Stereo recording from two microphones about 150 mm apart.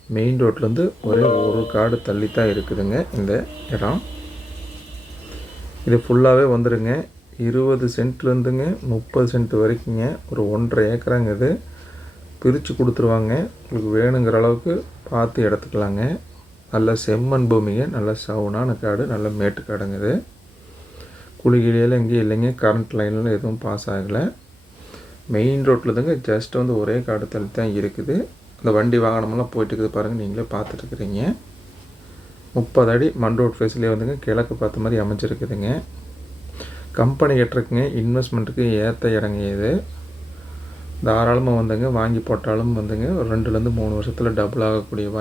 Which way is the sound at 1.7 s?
10° left (ahead or behind).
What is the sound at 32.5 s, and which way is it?
Speech, 5° left (ahead or behind).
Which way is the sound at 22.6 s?
5° left (ahead or behind).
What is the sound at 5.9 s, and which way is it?
Speech, 10° left (ahead or behind).